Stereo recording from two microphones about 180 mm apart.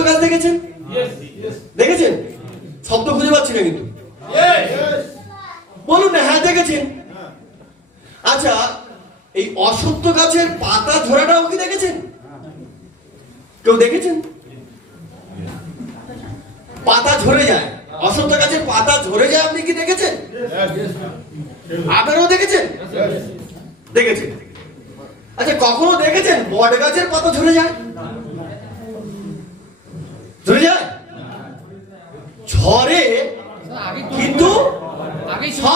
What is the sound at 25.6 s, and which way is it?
Speech, 50° right (ahead or behind).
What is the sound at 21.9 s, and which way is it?
Speech, 60° right (ahead or behind).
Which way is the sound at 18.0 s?
45° right (ahead or behind).